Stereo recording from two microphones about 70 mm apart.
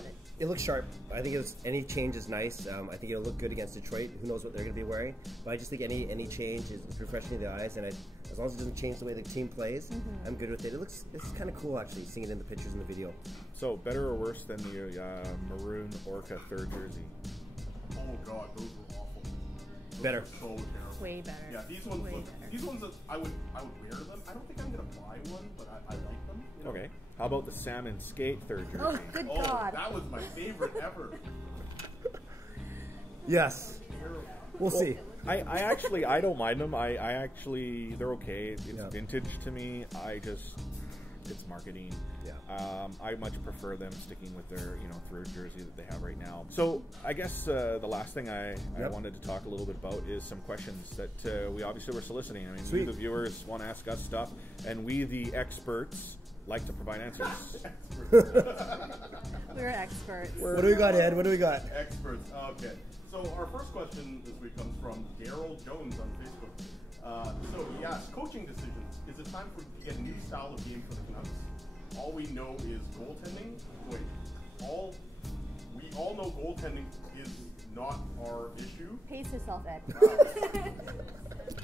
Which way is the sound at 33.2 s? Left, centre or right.
Right.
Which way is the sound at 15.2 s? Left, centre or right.
Centre.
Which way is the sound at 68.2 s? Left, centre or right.
Left.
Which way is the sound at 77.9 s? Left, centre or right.
Centre.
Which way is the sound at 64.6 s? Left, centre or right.
Centre.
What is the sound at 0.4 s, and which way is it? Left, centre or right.
Speech, right.